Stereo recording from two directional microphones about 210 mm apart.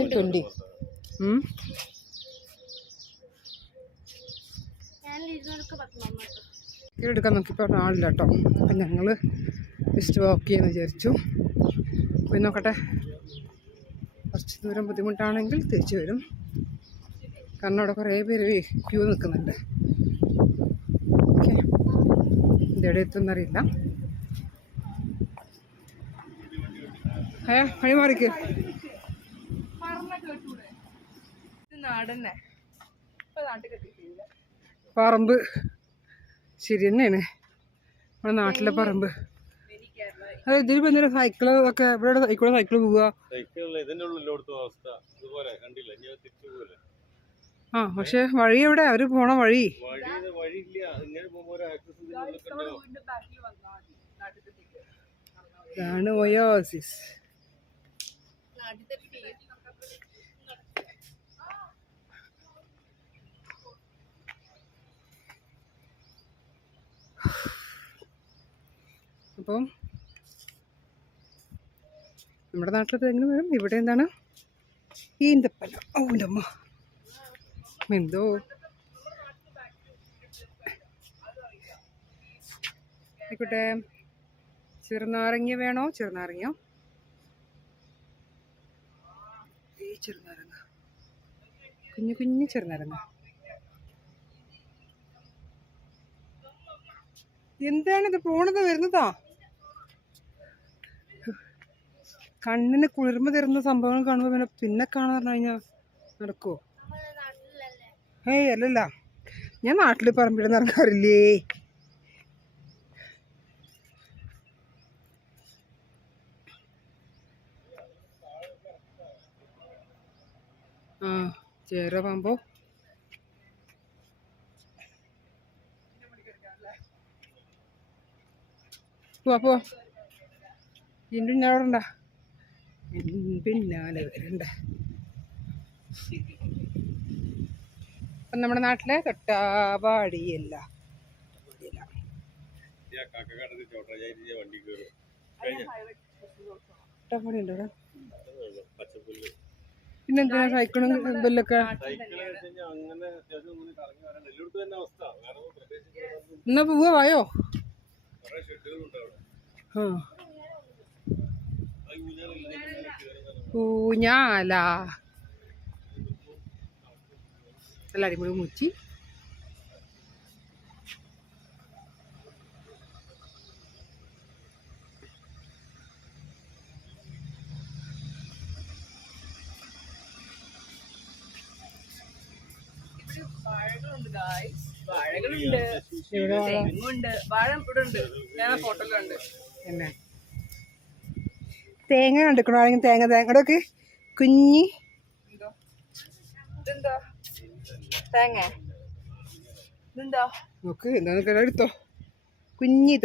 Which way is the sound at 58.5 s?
35° right (ahead or behind).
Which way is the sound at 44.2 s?
20° right (ahead or behind).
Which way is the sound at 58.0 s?
15° right (ahead or behind).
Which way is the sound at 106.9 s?
45° right (ahead or behind).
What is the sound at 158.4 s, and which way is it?
Speech, 35° right (ahead or behind).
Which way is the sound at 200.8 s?
35° left (ahead or behind).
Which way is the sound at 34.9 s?
10° right (ahead or behind).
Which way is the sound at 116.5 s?
Centre (ahead or behind).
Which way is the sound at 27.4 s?
35° left (ahead or behind).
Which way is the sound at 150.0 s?
5° left (ahead or behind).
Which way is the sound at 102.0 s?
10° left (ahead or behind).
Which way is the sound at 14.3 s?
15° left (ahead or behind).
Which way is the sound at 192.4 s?
10° right (ahead or behind).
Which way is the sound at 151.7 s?
10° left (ahead or behind).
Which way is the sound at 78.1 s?
45° left (ahead or behind).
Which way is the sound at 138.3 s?
5° right (ahead or behind).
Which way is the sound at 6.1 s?
35° right (ahead or behind).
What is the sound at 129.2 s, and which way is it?
Speech, 25° left (ahead or behind).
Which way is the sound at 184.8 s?
55° left (ahead or behind).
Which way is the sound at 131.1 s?
30° left (ahead or behind).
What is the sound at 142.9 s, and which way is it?
Speech, 50° left (ahead or behind).